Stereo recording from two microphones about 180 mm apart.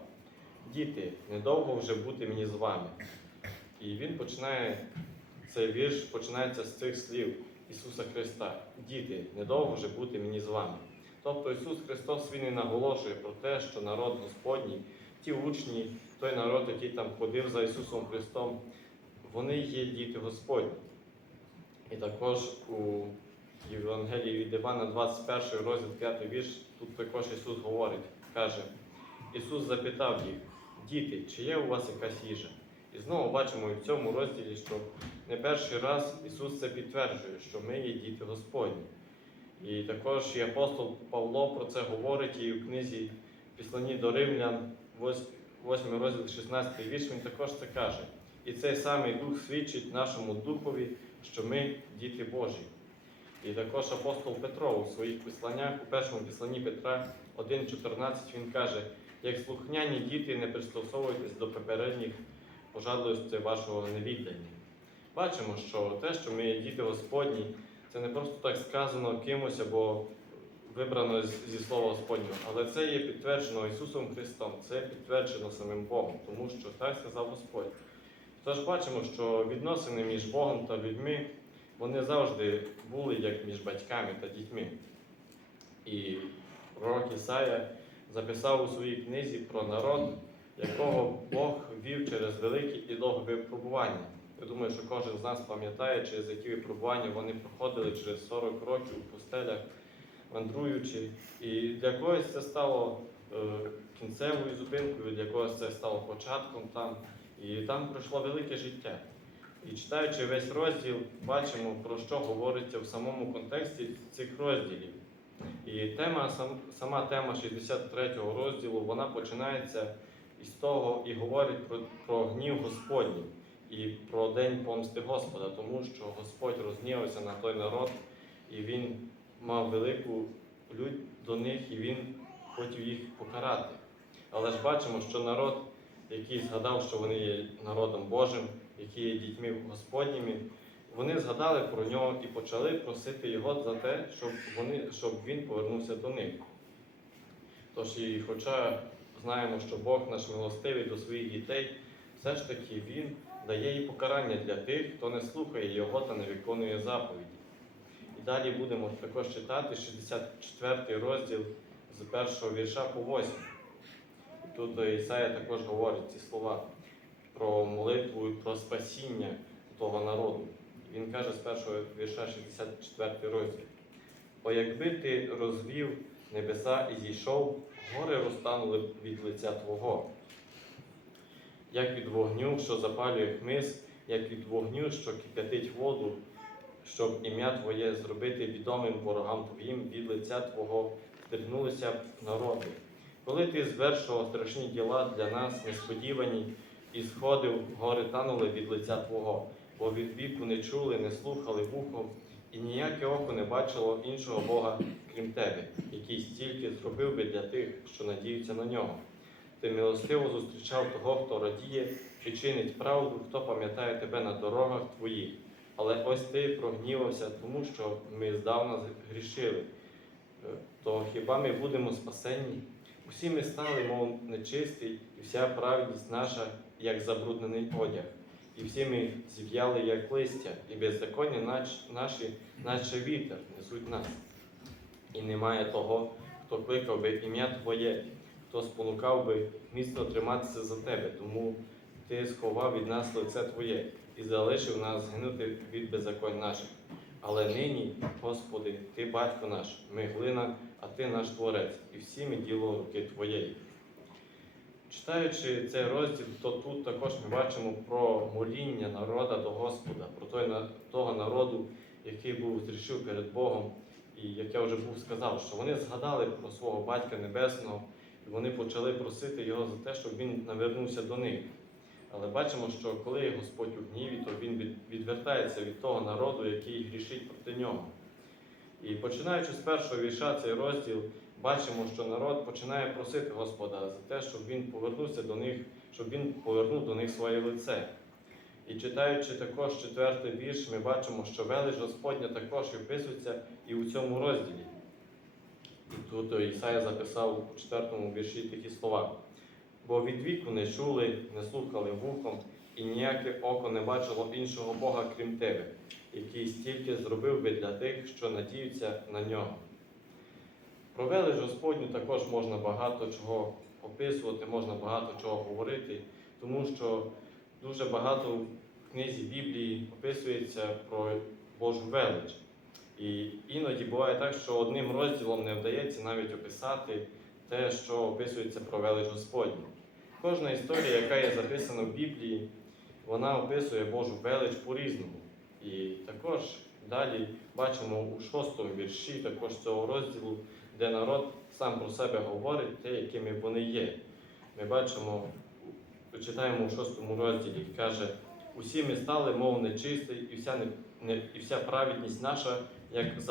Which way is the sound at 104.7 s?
5° right (ahead or behind).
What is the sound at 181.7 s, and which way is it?
A man's voice, 5° right (ahead or behind).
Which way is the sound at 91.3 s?
20° right (ahead or behind).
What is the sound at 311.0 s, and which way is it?
A man's voice, 5° right (ahead or behind).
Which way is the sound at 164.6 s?
10° right (ahead or behind).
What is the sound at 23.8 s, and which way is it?
A man's voice, 5° right (ahead or behind).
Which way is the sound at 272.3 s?
5° right (ahead or behind).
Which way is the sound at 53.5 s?
5° right (ahead or behind).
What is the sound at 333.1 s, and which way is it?
A man's voice, 5° right (ahead or behind).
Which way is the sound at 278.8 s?
5° right (ahead or behind).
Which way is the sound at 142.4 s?
5° right (ahead or behind).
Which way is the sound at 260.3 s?
5° right (ahead or behind).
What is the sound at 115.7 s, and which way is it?
A man's voice, 10° right (ahead or behind).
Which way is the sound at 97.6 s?
5° right (ahead or behind).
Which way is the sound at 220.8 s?
5° right (ahead or behind).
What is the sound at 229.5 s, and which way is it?
A man's voice, 10° right (ahead or behind).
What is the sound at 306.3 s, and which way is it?
A man's voice, 10° right (ahead or behind).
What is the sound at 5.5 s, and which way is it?
A man's voice, 5° right (ahead or behind).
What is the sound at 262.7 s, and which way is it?
A man's voice, 10° right (ahead or behind).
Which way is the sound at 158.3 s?
10° right (ahead or behind).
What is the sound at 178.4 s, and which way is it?
A man's voice, 5° right (ahead or behind).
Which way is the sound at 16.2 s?
5° right (ahead or behind).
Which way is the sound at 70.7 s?
5° right (ahead or behind).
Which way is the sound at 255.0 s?
5° right (ahead or behind).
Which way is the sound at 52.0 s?
5° right (ahead or behind).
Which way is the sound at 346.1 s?
10° right (ahead or behind).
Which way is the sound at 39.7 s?
5° right (ahead or behind).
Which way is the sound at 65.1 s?
5° right (ahead or behind).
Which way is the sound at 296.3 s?
5° right (ahead or behind).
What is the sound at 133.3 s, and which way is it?
A man's voice, 10° right (ahead or behind).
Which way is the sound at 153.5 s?
5° right (ahead or behind).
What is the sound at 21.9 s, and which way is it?
A man's voice, 5° right (ahead or behind).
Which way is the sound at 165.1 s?
5° right (ahead or behind).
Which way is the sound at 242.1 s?
5° right (ahead or behind).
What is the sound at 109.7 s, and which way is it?
A man's voice, 10° right (ahead or behind).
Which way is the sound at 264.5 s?
5° right (ahead or behind).